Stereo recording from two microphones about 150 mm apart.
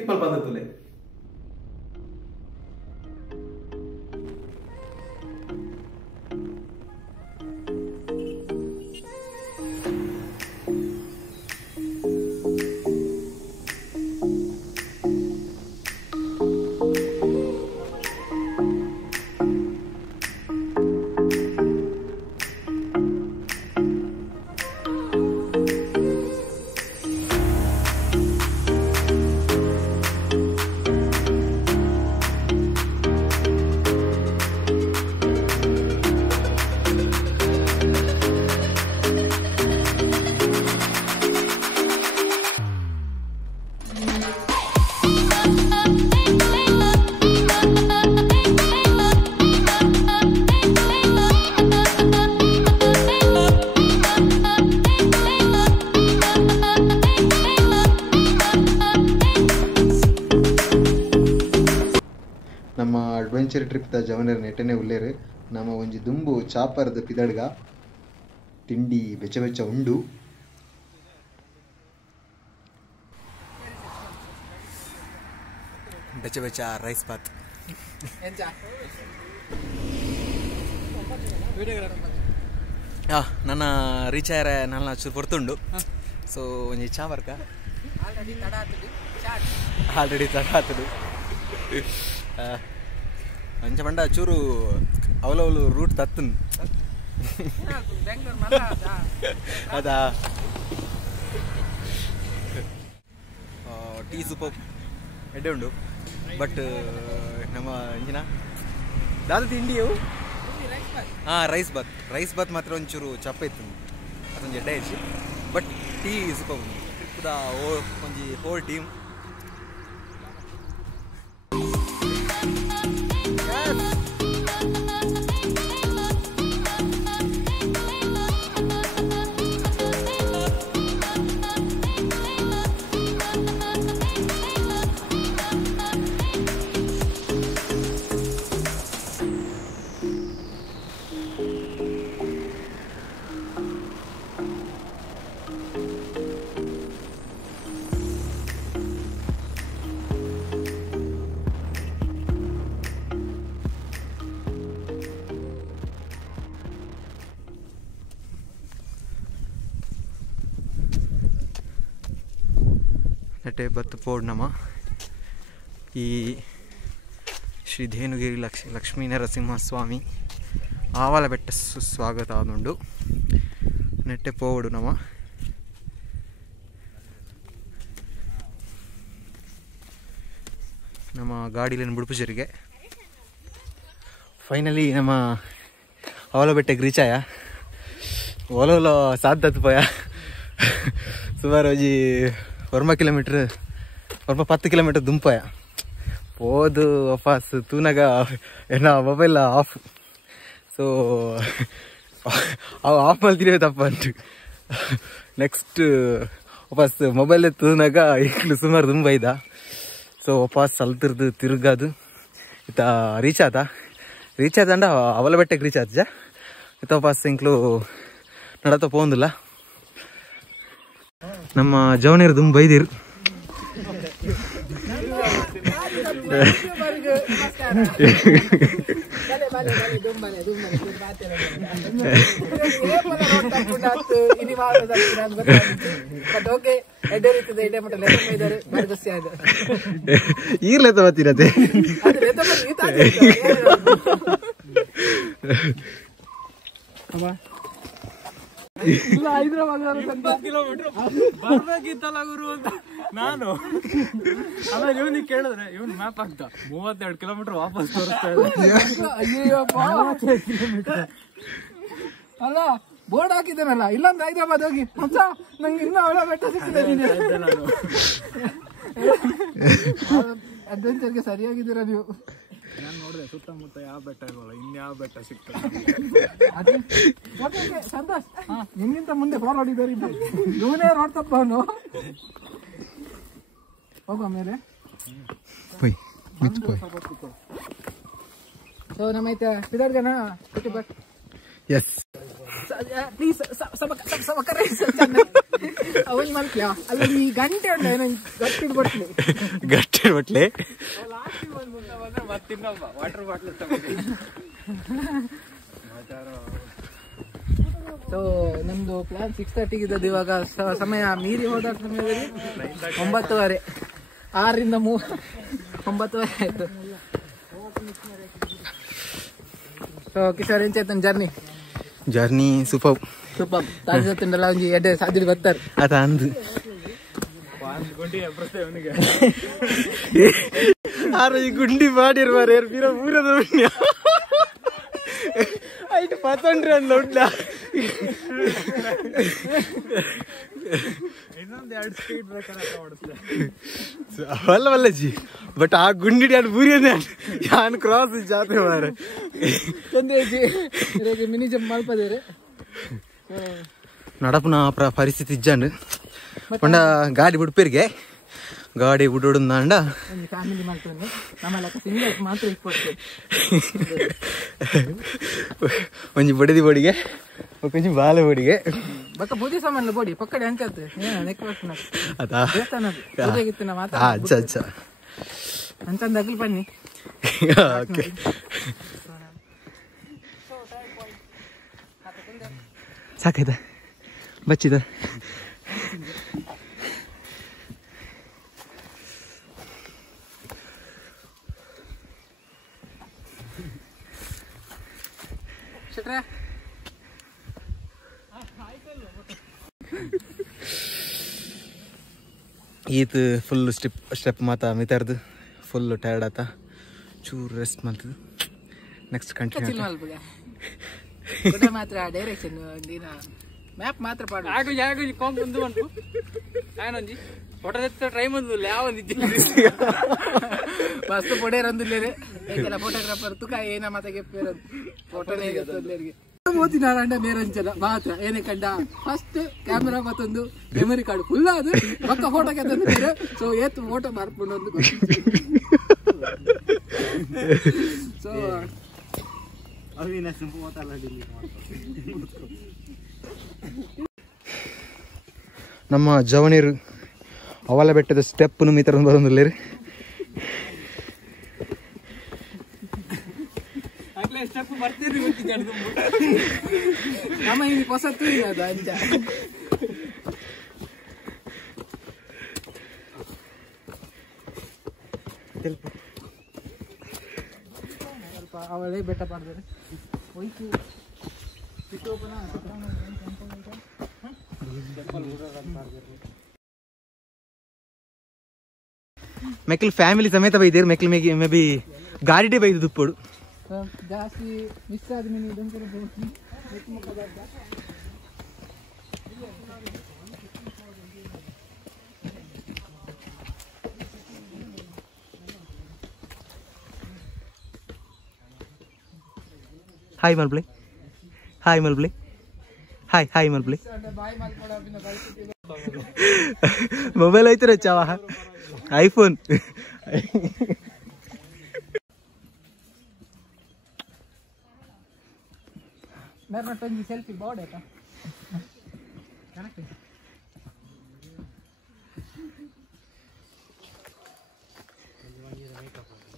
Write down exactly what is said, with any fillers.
People bandutule. ನಮ್ಮ adventure trip the ಜವನರ್ ನೆಟ್ಟನೆ ಉಲ್ಲೇರು ನಮ್ಮ ಒಂಜಿ ದುಂಬು ಚಾಪರ್ದ ಪಿದಡ್ಗ ತಿಂಡಿ ಬೆಚ್ಚ ಬೆಚ್ಚ ಉಂಡು ಬೆಚ್ಚ ಬೆಚ್ಚ ರೈಸ್ ಬಾತ್ ನನ್ನ ರೀಚ್ ಆಯ್ರೆ ನನ್ನ ಚೂರು ಹೊರ್ತುಂಡು ಸೊ ಒಂಜಿ ಚಾ ಬರ್ಕ ಆಲ್ರೆಡಿ ತಡ ಆತದು ಅಂಚ ಮಂಡ ಚೂರು ಅವಲವಲು ರೂಟ್ ತತ್ತನ್ ಅದಾ ಟೀ ಸೂಪರ್ ಎಡ್ಡೆ ಉಂಡು ಬಟ್ ನಮ್ಮ ಇಂಜಿನ ದಾದ ತಿಂಡಿಯು ಹಾಂ ರೈಸ್ ಬಾತ್ ರೈಸ್ ಬಾತ್ ಮಾತ್ರ ಒಂಚೂರು ಚಪ್ಪ ಇತ್ತು ಅದೊಂದು ಎಡ್ಡೆ ಹೆಚ್ಚಿ ಬಟ್ ಟೀ ಸೂಪರ್ ಉಂಡು ಟ್ರಿಪ್ದ ಓ ಒಂಜಿ ಹೋಲ್ ಟೀಮ್ ನೆಟ್ಟೆ ಬತ್ತು ಪೌರ್ಣಮ ಈ ಶ್ರೀ ಧೇನುಗಿರಿ ಲಕ್ಷ ಲಕ್ಷ್ಮೀ ನರಸಿಂಹಸ್ವಾಮಿ ಆವಲ ಬೆಟ್ಟ ಸುಸ್ವಾಗತ ಆದುಂಡು ನೆಟ್ಟೆ ಪೋವಡು ನಮ ನಮ್ಮ ಗಾಡಿಲೇನು ಬುಡುಪುಜರಿಗೆ ಫೈನಲಿ ನಮ್ಮ ಅವಲ ಬೆಟ್ಟಕ್ಕೆ ರೀಚ್ ಆಯ ಒಲೋಲ ಸಾಧ್ಯ ಪೋಯ ಸುಮಾರು ಒಂಜಿ ಒರ್ಮ ಕಿಲೋಮೀಟ್ರ್ ಒರ್ಮ ಪತ್ತು ಕಿಲೋಮೀಟ್ರ್ ದುಂಪಾಯ ಹೋದು ವಾಪಸ್ ತೂನಾಗ ಏನ ಮೊಬೈಲ್ ಆಫ್ ಸೊ ಅವು ಆಫ್ ಮಾಡ್ತೀರಿ ತಪ್ಪ ಅಂಟು ನೆಕ್ಸ್ಟ್ ವಾಪಸ್ ಮೊಬೈಲ್ ತೂನಾಗ ಈಗಲೂ ಸುಮಾರು ತುಂಬ ಇದ್ದ ಸೊ ವಾಪಸ್ ಅಲ್ತಿರ್ದು ತಿರುಗದು ಇತ್ತ ರೀಚ್ ಆತ ರೀಚ್ ಆತಂಡ ಅವಲ ಬೆಟ್ಟಕ್ಕೆ ರೀಚ್ ಆತ ಇತ್ತ ವಾಪಸ್ ಇಂಕ್ಲು ನಡತ ಪೋಂದಿಲ್ಲ ನಮ್ಮ ಜವನೇರು ತುಂಬ ಬೈದಿರು ಈಗಲೇ ತಗೋತೀರತ್ತೆ ಬರ್ಬೇಕಿತ್ತಲ್ಲ ಗುರು ಅಂತ ನಾನು ಆಮೇಲೆ ಇವನಿಗೆ ಕೇಳಿದ್ರೆ ಇವನ್ ಮ್ಯಾಪ್ ಆಗ್ತಾ ಮೂವತ್ತೆರಡು ಕಿಲೋಮೀಟರ್ ವಾಪಸ್ ತೋರಿಸ್ತಾ ಇದ್ದ ಅಲ್ಲ ಬೋರ್ಡ್ ಹಾಕಿದ್ದೇನಲ್ಲ ಇಲ್ಲೊಂದು ಹೈದರಾಬಾದ್ ಹೋಗಿ ನಂಗೆ ಇನ್ನೂ ಅವಳ ಬೆಟ್ಟ ಸಿಕ್ಕಿದೆ ನಾನು ಅಡ್ವೆಂಚರ್ಗೆ ಸರಿಯಾಗಿದ್ದೀರಾ ನೀವು. ನಾನು ನೋಡಿದೆ ಸುತ್ತಮುತ್ತ ಯಾವ ಬೆಟ್ಟ ಇಲ್ವಲ್ಲ, ಇನ್ಯಾವ ಬೆಟ್ಟ ಸಿಗ್ತದೆ. ಸಂತೋಷ್ ನಿನ್ಗಿಂತ ಮುಂದೆ ಫಾರ್ವರ್ಡ್ ಇದ್ದಾರೆ, ಇವನೇ ರೋಡ್ ತಪ್ಪ ಅವನು. ಹೋಗುವ ಮೇಲೆ ಸೊ ನಮ್ಮೈತೆ ಇದರ ಜನ ಎಸ್ ಪ್ಲೀಸ್ ಅವನ್ ಮಲ್ಕ್ಯಾ ಅಲ್ಲ ಈ ಗಂಟೆ ಉಂಟ ಏನೋ ಗಟ್ಟಿ ಬಟ್ಲಿ ಗಟ್ಟಿ ಬಟ್ಲಿ ಮತ್ತಿನ್ನೊಬ್ಬ ವಾಟರ್ ಬಾಟ್ಲ್ ಸೊ ನಮ್ದು ಪ್ಲಾನ್ ಸಿಕ್ಸ್ ತರ್ಟಿಗೆ ಇದ್ದದ್ದು, ಇವಾಗ ಸಮಯ ಮೀರಿ ಹೋದ ಸಮಯದಲ್ಲಿ ಒಂಬತ್ತುವರೆ, ಆರರಿಂದ ಮೂ ಒಂಬತ್ತುವರೆ ಆಯ್ತು. So Kishore ಎಂಚೇತನ್ journey journey super super ತಾಜತ್ತಿಂದಲ್ಲ ಒಂಜಿ ಎಡ್ಡೆ ಸಾಧ್ಯ ಬರ್ತಾರೆ ಅದ ಅಂದು ಆರು ಈ ಗುಂಡಿ ಮಾಡಿರ್ವಾರ ಏರ್ಪೀರ ಊರದ ಐಟು ಪತ್ತೊಂಡ್ರಿ ಅಂದ ಉಡ್ಲ ಅವಲ್ಲ ವಲ್ಲಜಿ ಬಟ್ ಆ ಗುಂಡಿ ಅದು ಬೂರಿಯೇ ಯಾನ್ ಕ್ರಾಸ್ ಜಾತ್ರೆ ಮಾರ ಮಿನಿ ಜಂಪ್ ಮಲ್ಪದೇರೆ ನಡಪುನ ಪರಿಸ್ಥಿತಿ ಇಜ್ಜಂಡು ಪಂಡ ಗಾಡಿ ಬಿಡ್ಪೇರಿಗೆ ಗಾಡಿ ಬಿಡೋಡು ಅಂಡ ಒಂಜಿ ಬಡದಿ ಬೋಡಿಗೆ ಕೊಂಚ ಬಾಲೆ ಬೋಡಿಗೆ ಪೂಜೆ ಸಾಮಾನು ಬೋಡಿ ಪಕ್ಕಡೆ ಅಂಚತ್ತೆ ಅದಾ ಅಚ್ಚ ಅಚ್ಚ ಅಂತಂದು ಅಗ್ಲಿ ಬನ್ನಿ. ಸಾಕಾಯ್ತ ಬಚ್ಚಿದ ಈತ್ ಫುಲ್ ಸ್ಟೆಪ್ ಸ್ಟೆಪ್ ಮಾತ ಮಿತಾರ್ದು ಫುಲ್ ಟಯರ್ಡ್ ಆತ, ಚೂರು ರೆಸ್ಟ್ ಮಾಡ್ತದ. ನೆಕ್ಸ್ಟ್ ಕಂಟಿನ್ಯೂ ಮಾತ್ರ ಡೈರೆಕ್ಷನ್ ಮ್ಯಾಪ್ ಮಾತ್ರ ಪಾಡು ಆಗು ಆಗು ಕಾಂಪ್ ಒಂದು ಉಂಟು ಆನೊಂಜಿ ಫೋಟೋ ತೆತ್ತ ಟ್ರೈ ಮಂದು ಯಾವೊಂದಿದ್ದಿ ಮಸ್ತ್ ಪೊಡೇರ್ ಅಂದಿಲ್ಲೇರೆ ಏಕೆಲ್ಲ ಫೋಟೋಗ್ರಾಫರ್ ತುಕ ಏನ ಮಾತಾಗೆ ಪೇರ ಫೋಟೋನೇ ಇರುತ್ತಲ್ಲರಿಗೆ ಮೋತಿ ನಾರಾಯಣ ನೇರಂಚನ ಮಾತ್ರ ಏನೇ ಕಂಡ ಫಸ್ಟ್ ಕ್ಯಾಮೆರಾ ಮತ್ತೊಂದು ಮೆಮರಿ ಕಾರ್ಡ್ ಫುಲ್ ಅದು ಪಕ್ಕ ಫೋಟೋಗೆ ತಂದಿದ್ದಾರೆ. ಸೊ ಏತ್ ಫೋಟೋ ಮಾರ್ಕೊಂಡು ಒಂದು ಸೊ ಅವಿನಾಶ್ ನಮ್ಮ ಜವನೀರು ಅವಲ ಬೆಟ್ಟದ ಸ್ಟೆಪ್ ಮೀತರ ಬರೋದಿಲ್ಲ ರೀ. ಅವಳೇ ಬೆಟ್ಟ ಪಾಡ್ತಾರೆ ಮೆಕ್ಲ್ ಫ್ಯಾಮಿಲಿ ಸಮೇತ ಬೈದೇರು. ಮೆಕ್ಲ್ ಮೇಗಿ ಮೇ ಬಿ ಗಾಡಿಡೆ ಬೈದು ದುಪ್ಪಡು ಜಾಸ್ತಿ ಮಿಸ್ ಆದ್ಮೇಲೆ hi ಮಲ್ಬ್ಲೆ hi ಮಲ್ಬ್ಲೆ hi hi ಮಲ್ಬ್ಲೆ mobile ಐತರ ಚಾವ iPhone selfie board ಆಯ್ತಾ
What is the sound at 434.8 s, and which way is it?
Speech, 10° left (ahead or behind).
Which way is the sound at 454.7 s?
5° left (ahead or behind).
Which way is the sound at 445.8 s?
5° left (ahead or behind).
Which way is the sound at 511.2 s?
15° left (ahead or behind).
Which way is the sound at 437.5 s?
10° left (ahead or behind).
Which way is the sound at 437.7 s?
Centre (ahead or behind).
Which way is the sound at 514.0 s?
10° left (ahead or behind).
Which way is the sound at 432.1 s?
Centre (ahead or behind).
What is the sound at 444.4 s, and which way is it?
Sniff, 10° left (ahead or behind).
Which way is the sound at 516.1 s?
20° right (ahead or behind).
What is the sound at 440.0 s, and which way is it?
Speech, 5° left (ahead or behind).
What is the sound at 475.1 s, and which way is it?
Speech, 5° right (ahead or behind).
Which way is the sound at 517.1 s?
20° right (ahead or behind).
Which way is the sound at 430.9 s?
Centre (ahead or behind).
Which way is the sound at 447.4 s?
10° left (ahead or behind).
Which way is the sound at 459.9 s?
10° left (ahead or behind).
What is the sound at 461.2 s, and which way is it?
Beatboxing, 15° left (ahead or behind).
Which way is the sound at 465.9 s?
15° left (ahead or behind).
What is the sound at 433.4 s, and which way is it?
Speech, centre (ahead or behind).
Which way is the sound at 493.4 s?
70° left (ahead or behind).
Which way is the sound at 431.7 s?
10° left (ahead or behind).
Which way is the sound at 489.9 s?
50° left (ahead or behind).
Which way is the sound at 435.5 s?
10° left (ahead or behind).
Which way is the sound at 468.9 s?
5° left (ahead or behind).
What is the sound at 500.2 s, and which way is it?
Speech, 15° left (ahead or behind).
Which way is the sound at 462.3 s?
10° left (ahead or behind).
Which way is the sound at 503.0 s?
15° left (ahead or behind).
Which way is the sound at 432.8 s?
10° left (ahead or behind).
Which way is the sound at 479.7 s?
5° left (ahead or behind).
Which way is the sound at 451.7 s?
5° left (ahead or behind).